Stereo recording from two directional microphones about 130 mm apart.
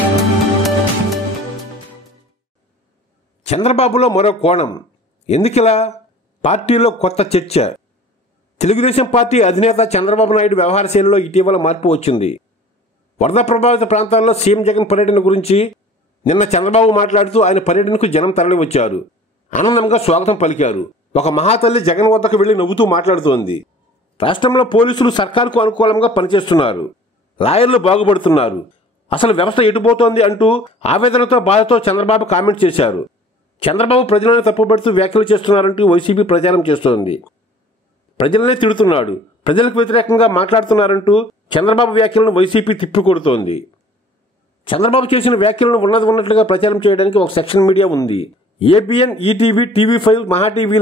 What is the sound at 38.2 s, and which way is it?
A man's voice, 45° left (ahead or behind).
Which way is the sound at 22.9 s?
55° left (ahead or behind).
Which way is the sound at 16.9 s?
55° left (ahead or behind).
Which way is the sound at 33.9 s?
50° left (ahead or behind).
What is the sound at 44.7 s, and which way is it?
Speech, 45° left (ahead or behind).